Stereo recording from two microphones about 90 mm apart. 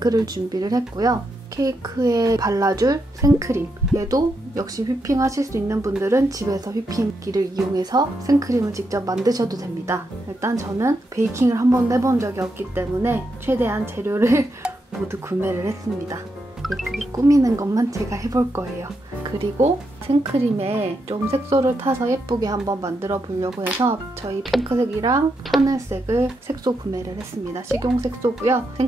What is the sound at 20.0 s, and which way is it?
Speech, 90° right.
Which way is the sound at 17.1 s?
40° right (ahead or behind).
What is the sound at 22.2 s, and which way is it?
A woman's voice, 45° right (ahead or behind).